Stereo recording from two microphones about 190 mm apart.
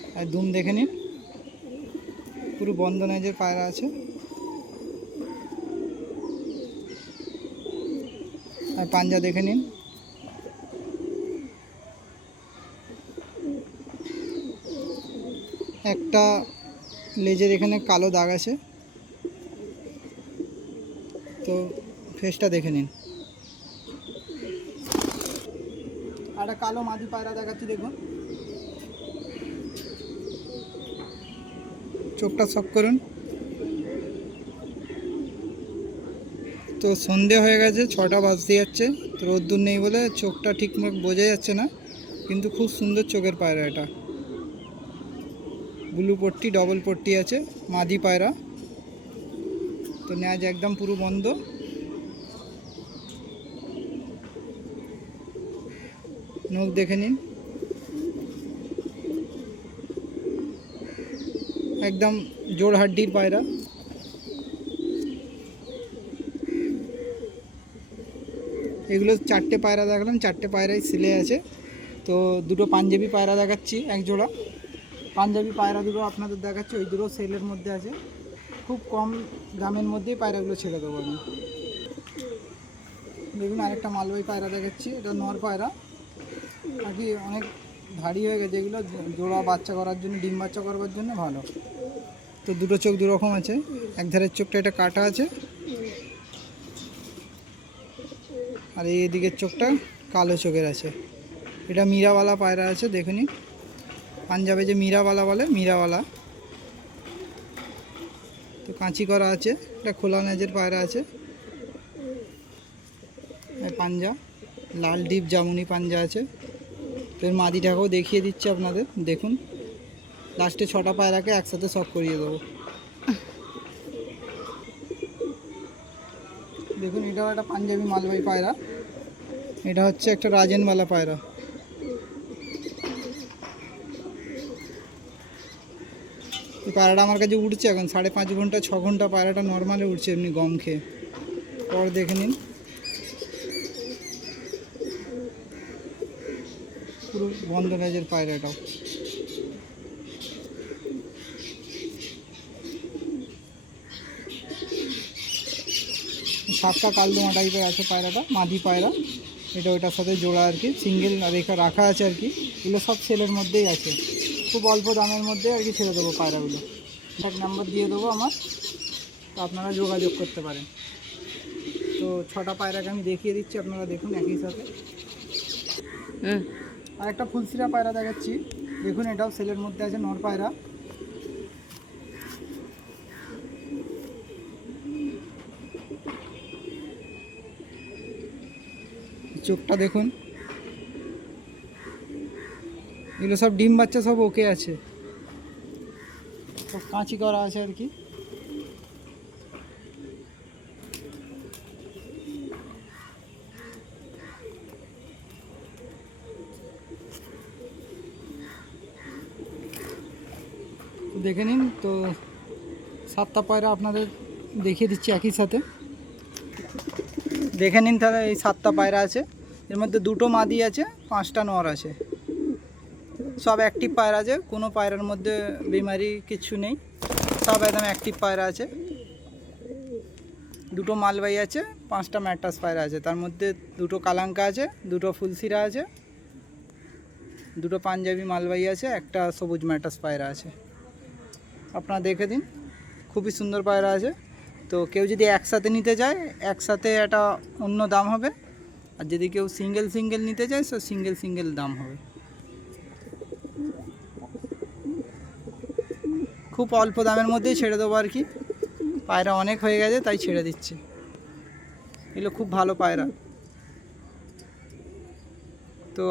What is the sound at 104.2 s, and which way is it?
Speech, 65° right (ahead or behind).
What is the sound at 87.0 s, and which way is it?
A man's voice, 25° right (ahead or behind).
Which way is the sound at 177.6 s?
15° right (ahead or behind).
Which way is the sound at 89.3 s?
25° right (ahead or behind).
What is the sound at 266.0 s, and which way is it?
Speech, centre (ahead or behind).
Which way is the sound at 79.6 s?
25° right (ahead or behind).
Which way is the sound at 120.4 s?
55° right (ahead or behind).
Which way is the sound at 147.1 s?
45° right (ahead or behind).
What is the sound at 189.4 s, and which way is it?
A man's voice, 65° right (ahead or behind).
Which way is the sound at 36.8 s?
55° right (ahead or behind).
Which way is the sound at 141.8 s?
60° right (ahead or behind).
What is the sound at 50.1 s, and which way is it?
Speech, 60° right (ahead or behind).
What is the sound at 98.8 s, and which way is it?
Speech, 60° right (ahead or behind).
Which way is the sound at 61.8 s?
60° right (ahead or behind).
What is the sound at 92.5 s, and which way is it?
Speech, 50° right (ahead or behind).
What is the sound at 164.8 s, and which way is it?
Speech, 45° right (ahead or behind).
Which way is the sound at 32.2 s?
65° right (ahead or behind).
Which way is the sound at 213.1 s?
50° right (ahead or behind).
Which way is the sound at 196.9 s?
35° right (ahead or behind).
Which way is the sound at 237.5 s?
5° right (ahead or behind).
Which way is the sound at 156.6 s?
40° right (ahead or behind).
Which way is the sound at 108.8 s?
60° right (ahead or behind).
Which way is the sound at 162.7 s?
40° right (ahead or behind).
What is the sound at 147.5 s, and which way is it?
Speech, 50° right (ahead or behind).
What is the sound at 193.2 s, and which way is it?
A man's voice, 60° right (ahead or behind).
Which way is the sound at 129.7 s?
55° right (ahead or behind).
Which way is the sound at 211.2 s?
50° right (ahead or behind).